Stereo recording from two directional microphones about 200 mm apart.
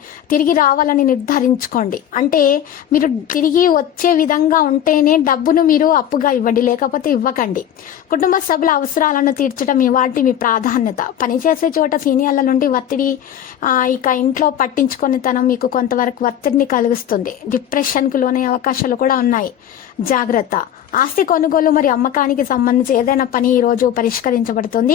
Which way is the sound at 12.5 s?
45° left (ahead or behind).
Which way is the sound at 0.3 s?
45° left (ahead or behind).